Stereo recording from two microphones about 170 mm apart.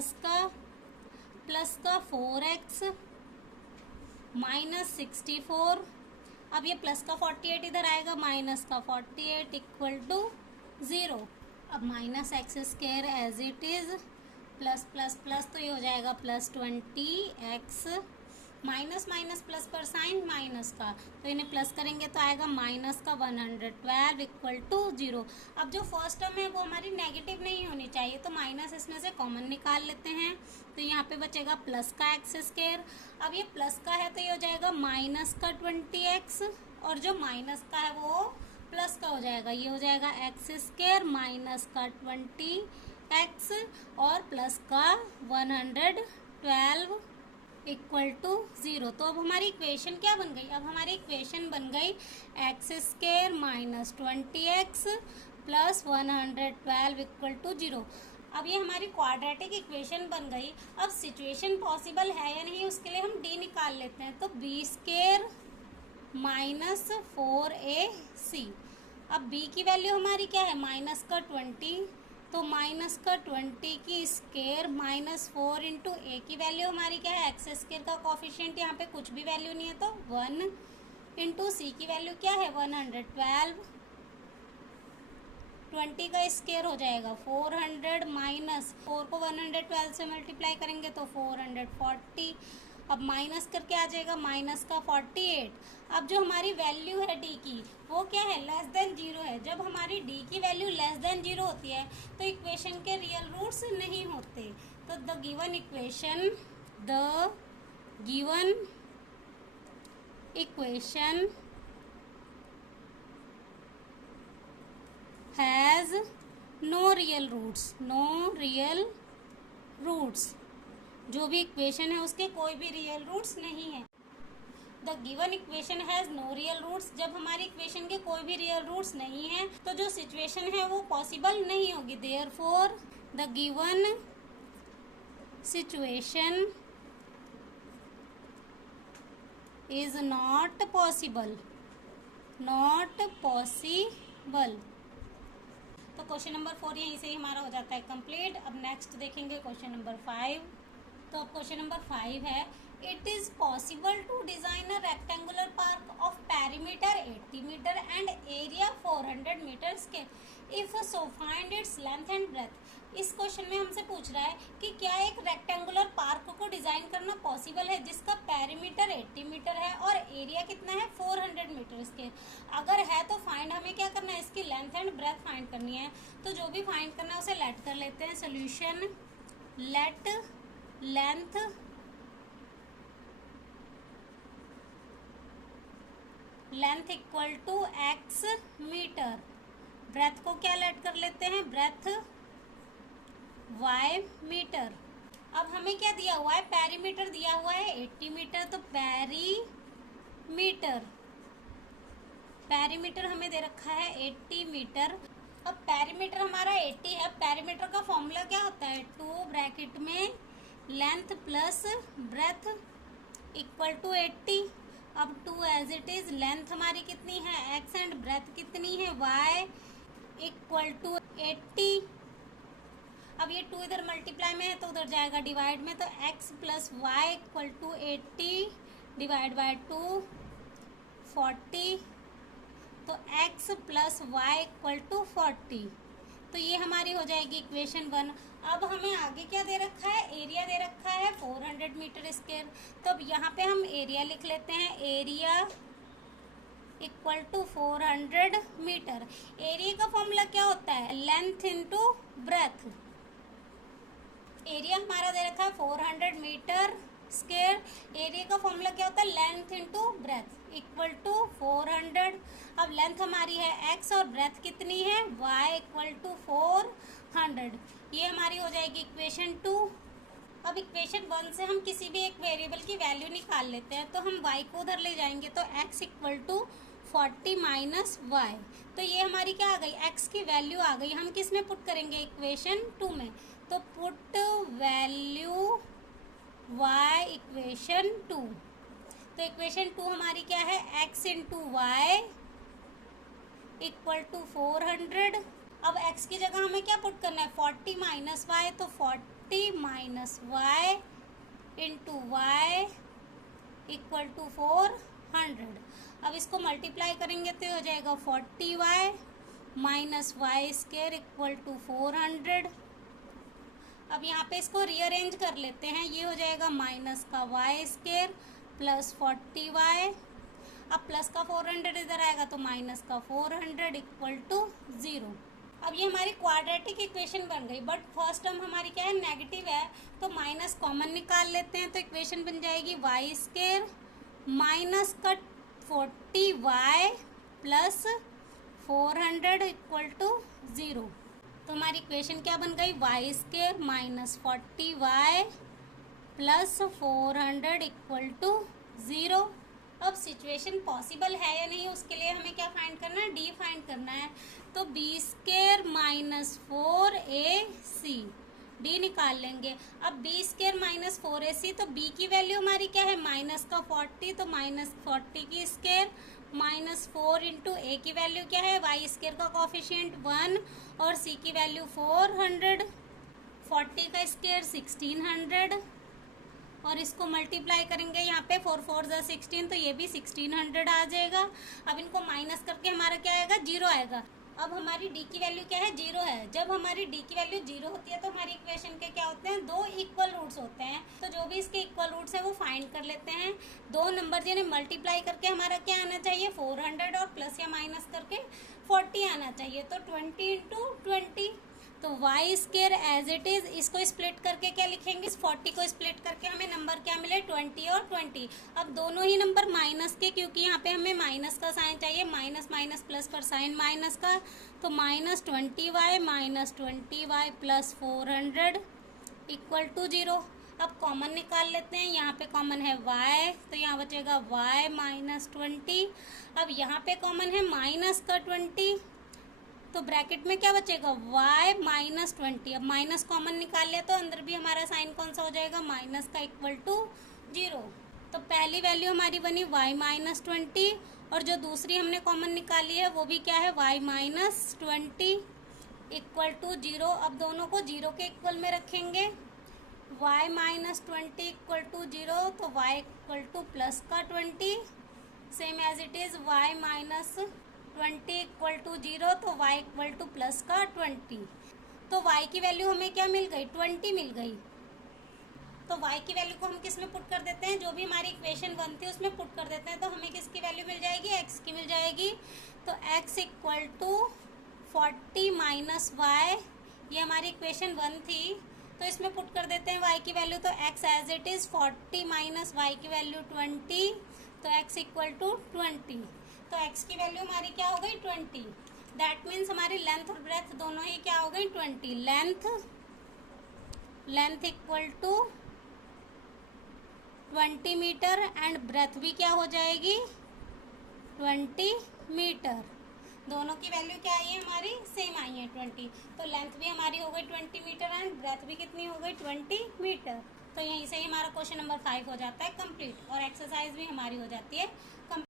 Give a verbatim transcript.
का प्लस का four x minus sixty four, अब ये प्लस का फोर्टी एट इधर आएगा, माइनस का forty eight equal to zero. अब minus x square as it is, plus plus plus तो ये हो जाएगा plus twenty x, minus minus plus पर साइन माइनस का, तो इन्हें प्लस करेंगे तो आएगा माइनस का one hundred twelve equal to zero. अब जो फर्स्ट टर्म है वो हमारी नेगेटिव नहीं होनी चाहिए, तो माइनस इसमें से कॉमन निकाल लेते हैं, तो यहाँ पे बचेगा प्लस का एक्स स्क्वायर। अब ये प्लस का है तो ये हो जाएगा माइनस का ट्वेंटी एक्स, और जो माइनस का है वो प्लस का हो जाएगा, ये हो जाएगा एक्स स्क्वायर माइनस का ट्वेंटी एक्स और प्लस का one hundred twelve equal to zero. तो अब हमारी इक्वेशन क्या बन गई, अब हमारी इक्वेशन बन गई x square minus twenty x plus one hundred twelve equal to zero. अब ये हमारी क्वाड्रेटिक इक्वेशन बन गई। अब सिचुएशन पॉसिबल है या नहीं उसके लिए हम डी निकाल लेते हैं, तो बी स्क्वायर माइनस फोर ए सी। अब बी की वैल्यू हमारी क्या है, माइनस का ट्वेंटी, तो माइनस का ट्वेंटी की स्क्वायर माइनस फोर इंटू ए की वैल्यू हमारी क्या है, एक्स स्क्वायर का कोफिशिएंट यहाँ पे कुछ भी वैल्यू नहीं है तो वन इंटू सी की वैल्यू क्या है वन हंड्रेड ट्वेल्व, ट्वेंटी का स्क्वायर हो जाएगा फोर हंड्रेड माइनस फोर को वन हंड्रेड ट्वेल्व से मल्टीप्लाई करेंगे तो फोर हंड्रेड फोर्टी। अब माइनस करके आ जाएगा माइनस का फोर्टी एट। अब जो हमारी वैल्यू है डी की वो क्या है, लेस देन जीरो है। जब हमारी डी की वैल्यू लेस देन जीरो होती है तो इक्वेशन के रियल रूट्स नहीं होते। तो the given equation the given equation has no real roots, no real roots. जो भी इक्वेशन है उसके कोई भी रियल रूट्स नहीं है। The given equation has no real roots, जब हमारी इक्वेशन के कोई भी रियल रूट्स नहीं है तो जो सिचुएशन है वो पॉसिबल नहीं होगी। Therefore the given situation is not possible, not possible. तो क्वेश्चन नंबर फोर यहीं से ही हमारा हो जाता है कंप्लीट। अब नेक्स्ट देखेंगे क्वेश्चन नंबर फाइव। तो अब क्वेश्चन नंबर फाइव है, it is possible to design a rectangular park of perimeter eighty metre and area four hundred metre square if so find its length and breadth. इस question में हमसे पूछ रहा है कि क्या एक रेक्टेंगुलर पार्क को डिजाइन करना पॉसिबल है जिसका पेरीमीटर एटी मीटर है और एरिया कितना है फोर हंड्रेड मीटर स्क्वायर। अगर है तो फाइंड हमें क्या करना है, इसकी लेंथ एंड ब्रेथ फाइंड करनी है। तो जो भी फाइंड करना है उसे लेट कर लेते हैं। Solution late length length equal to x metre, breath को क्या लेट कर लेते हैं, ब्रेथ वाई मीटर। अब हमें क्या दिया हुआ है, पेरीमीटर दिया हुआ है एटी मीटर, तो पेरीमीटर पेरीमीटर हमें दे रखा है एटी मीटर। अब पेरीमीटर हमारा एटी है, पेरीमीटर का फॉर्मूला क्या होता है, टू ब्रैकेट में length plus breadth equal to eighty. अब to as it is, length हमारी कितनी है एक्स एंड ब्रेथ कितनी है वाई इक्वल टू एट्टी। अब ये टू इधर मल्टीप्लाई में है तो उधर जाएगा डिवाइड में, तो x plus Y equal to eighty divide by two forty, तो x plus Y equal to forty. तो ये हमारी हो जाएगी इक्वेशन वन। अब हमें आगे क्या दे रखा है, एरिया दे रखा है फोर हंड्रेड मीटर स्क्वायर। तो अब यहाँ पे हम एरिया लिख लेते हैं, area equal to four hundred metre. Area का फॉर्मूला क्या होता है, लेंथ इनटू ब्रेथ। एरिया हमारा दे रखा है four hundred metre square, area का फॉर्मूला क्या होता है, length into breadth equal to four hundred. अब लेंथ हमारी है x और ब्रेथ कितनी है y equal to four, hundred. ये हमारी हो जाएगी इक्वेशन टू। अब इक्वेशन वन से हम किसी भी एक वेरिएबल की वैल्यू निकाल लेते हैं, तो हम y को उधर ले जाएंगे तो x equal to forty minus Y. तो ये हमारी क्या आ गई, x की वैल्यू आ गई। हम किस में पुट करेंगे, इक्वेशन टू में। तो put value y equation two. तो इक्वेशन टू हमारी क्या है, x into Y equal to four hundred. अब x की जगह हमें क्या पुट करना है, फोर्टी माइनस वाई। तो forty minus Y into Y equal to four hundred. अब इसको मल्टीप्लाई करेंगे तो हो जाएगा forty Y minus Y square equal to four hundred. अब यहाँ पे इसको रीअरेंज कर लेते हैं। ये हो जाएगा माइनस का Y square plus forty Y. अब प्लस का फोर हंड्रेड इधर आएगा तो माइनस का four hundred equal to zero. अब ये हमारी क्वाड्रेटिक इक्वेशन बन गई, बट फर्स्ट टर्म हमारी क्या है, नेगेटिव है, तो माइनस कॉमन निकाल लेते हैं। तो इक्वेशन बन जाएगी वाई स्क्वायर माइनस का forty Y plus four hundred equal to zero. तो हमारी इक्वेशन क्या बन गई, Y square minus forty Y plus four hundred equal to zero. अब सिचुएशन पॉसिबल है या नहीं, उसके लिए हमें क्या फाइंड करना है, डी फाइंड करना है। तो बी स्क्वायर माइनस फोर ए सी, डी निकाल लेंगे। अब बी स्क्वायर माइनस फोर ए सी, तो बी की वैल्यू हमारी क्या है, माइनस का फोर्टी। तो माइनस फोर्टी की स्क्वायर माइनस फोर इंटू ए की वैल्यू क्या है, वाई स्क्वायर का कोफिशिएंट वन और सी की वैल्यू फोर हंड्रेड। फोर्टी का स्क्वायर सिक्सटीन हंड्रेड और इसको मल्टीप्लाई करेंगे, यहाँ पे फोर फोर ज़ा सिक्सटीन, तो ये भी सिक्सटीन हंड्रेड आ जाएगा। अब इनको माइनस करके हमारा क्या आएगा, जीरो आएगा। अब हमारी डी की वैल्यू क्या है, जीरो है। जब हमारी डी की वैल्यू जीरो होती है तो हमारी इक्वेशन के क्या होते हैं, दो इक्वल रूट्स होते हैं। तो जो भी इसके इक्वल रूट्स है वो फाइंड कर लेते हैं। दो नंबर यानी मल्टीप्लाई करके हमारा क्या आना चाहिए, फोर हंड्रेड, और प्लस या माइनस करके फोर्टी आना चाहिए। तो ट्वेंटी इंटू ट्वेंटी, तो Y square as it is, इसको स्प्लिट करके क्या लिखेंगे, फोर्टी को स्प्लिट करके हमें नंबर क्या मिले, ट्वेंटी और ट्वेंटी। अब दोनों ही नंबर माइनस के, क्योंकि यहाँ पे हमें माइनस का साइन चाहिए, माइनस माइनस प्लस पर साइन माइनस का। तो minus twenty Y minus twenty Y plus four hundred equal to zero. अब कॉमन निकाल लेते हैं। यहाँ पे कॉमन है y, तो यहाँ बचेगा y माइनस ट्वेंटी। अब यहाँ पे कॉमन है माइनस का ट्वेंटी, तो ब्रैकेट में क्या बचेगा, y माइनस ट्वेंटी। अब माइनस कॉमन निकाल लिया तो अंदर भी हमारा साइन कौन सा हो जाएगा, माइनस का इक्वल टू जीरो। तो पहली वैल्यू हमारी बनी y माइनस ट्वेंटी, और जो दूसरी हमने कॉमन निकाली है वो भी क्या है, y minus twenty equal to zero. अब दोनों को जीरो के इक्वल में रखेंगे, y minus twenty equal to zero, तो y इक्वल टू प्लस का twenty, same as it is y minus twenty equal to zero, तो y इक्वल टू प्लस का ट्वेंटी। तो y की वैल्यू हमें क्या मिल गई, ट्वेंटी मिल गई। तो y की वैल्यू को हम किस में पुट कर देते हैं, जो भी हमारी इक्वेशन वन थी उसमें पुट कर देते हैं। तो हमें किसकी वैल्यू मिल जाएगी, x की मिल जाएगी। तो x equal to forty minus Y, ये हमारी इक्वेशन वन थी, तो इसमें पुट कर देते हैं y की वैल्यू। तो x as it is forty minus Y की वैल्यू ट्वेंटी, तो x इक्वल टू ट्वेंटी। तो x की वैल्यू हमारी क्या हो गई, ट्वेंटी। दैट मीन्स हमारी लेंथ और ब्रेथ दोनों ही क्या हो गई, twenty. Length length equal to twenty metre and breadth भी क्या हो जाएगी, ट्वेंटी मीटर। दोनों की वैल्यू क्या आई है, हमारी सेम आई है, ट्वेंटी। तो लेंथ भी हमारी हो गई ट्वेंटी मीटर एंड ब्रेथ भी कितनी हो गई, ट्वेंटी मीटर। तो यहीं से ही हमारा क्वेश्चन नंबर फाइव हो जाता है कंप्लीट, और एक्सरसाइज भी हमारी हो जाती है कंप्लीट।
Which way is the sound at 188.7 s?
45° right (ahead or behind).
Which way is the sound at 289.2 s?
45° right (ahead or behind).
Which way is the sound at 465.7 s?
25° right (ahead or behind).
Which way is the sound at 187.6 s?
45° right (ahead or behind).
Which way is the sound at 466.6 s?
45° right (ahead or behind).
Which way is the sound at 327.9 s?
35° right (ahead or behind).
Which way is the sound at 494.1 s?
55° right (ahead or behind).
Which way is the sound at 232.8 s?
60° right (ahead or behind).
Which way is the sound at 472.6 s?
55° right (ahead or behind).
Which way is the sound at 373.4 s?
60° right (ahead or behind).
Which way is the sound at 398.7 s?
40° right (ahead or behind).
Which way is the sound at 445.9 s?
55° right (ahead or behind).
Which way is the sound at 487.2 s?
35° right (ahead or behind).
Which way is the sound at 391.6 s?
45° right (ahead or behind).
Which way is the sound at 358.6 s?
70° right (ahead or behind).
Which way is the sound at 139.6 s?
50° right (ahead or behind).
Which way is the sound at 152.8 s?
50° right (ahead or behind).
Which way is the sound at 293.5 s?
50° right (ahead or behind).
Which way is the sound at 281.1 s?
55° right (ahead or behind).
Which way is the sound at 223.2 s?
50° right (ahead or behind).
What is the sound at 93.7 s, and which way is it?
A woman's voice, 50° right (ahead or behind).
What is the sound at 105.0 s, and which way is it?
A woman's voice, 45° right (ahead or behind).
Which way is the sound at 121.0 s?
55° right (ahead or behind).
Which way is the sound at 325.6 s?
40° right (ahead or behind).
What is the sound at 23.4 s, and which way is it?
A woman's voice, 65° right (ahead or behind).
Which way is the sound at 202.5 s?
55° right (ahead or behind).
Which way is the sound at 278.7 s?
50° right (ahead or behind).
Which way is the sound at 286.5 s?
50° right (ahead or behind).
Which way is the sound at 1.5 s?
60° right (ahead or behind).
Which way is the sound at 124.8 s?
35° right (ahead or behind).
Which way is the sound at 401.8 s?
65° right (ahead or behind).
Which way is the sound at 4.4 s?
55° right (ahead or behind).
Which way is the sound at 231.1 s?
60° right (ahead or behind).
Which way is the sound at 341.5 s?
50° right (ahead or behind).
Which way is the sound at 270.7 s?
40° right (ahead or behind).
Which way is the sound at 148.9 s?
25° right (ahead or behind).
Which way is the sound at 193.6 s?
50° right (ahead or behind).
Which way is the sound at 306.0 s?
45° right (ahead or behind).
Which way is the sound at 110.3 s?
55° right (ahead or behind).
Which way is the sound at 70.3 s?
45° right (ahead or behind).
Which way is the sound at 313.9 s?
50° right (ahead or behind).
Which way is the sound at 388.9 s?
40° right (ahead or behind).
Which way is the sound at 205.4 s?
25° right (ahead or behind).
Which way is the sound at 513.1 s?
35° right (ahead or behind).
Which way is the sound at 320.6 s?
50° right (ahead or behind).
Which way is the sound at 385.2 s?
40° right (ahead or behind).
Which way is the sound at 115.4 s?
60° right (ahead or behind).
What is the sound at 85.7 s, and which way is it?
A woman's voice, 50° right (ahead or behind).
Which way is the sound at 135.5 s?
50° right (ahead or behind).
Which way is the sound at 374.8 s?
70° right (ahead or behind).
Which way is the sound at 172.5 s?
40° right (ahead or behind).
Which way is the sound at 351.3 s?
30° right (ahead or behind).